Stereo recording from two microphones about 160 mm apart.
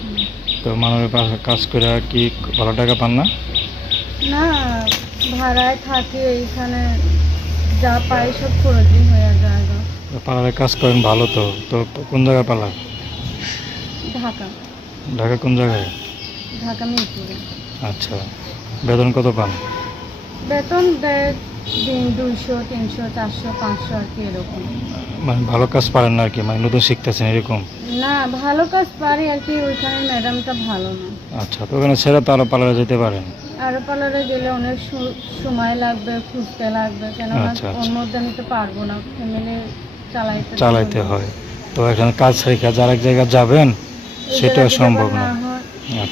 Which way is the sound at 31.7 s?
Centre (ahead or behind).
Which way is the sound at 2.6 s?
Centre (ahead or behind).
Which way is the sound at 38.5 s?
25° right (ahead or behind).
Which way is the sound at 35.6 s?
30° right (ahead or behind).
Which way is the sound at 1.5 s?
15° right (ahead or behind).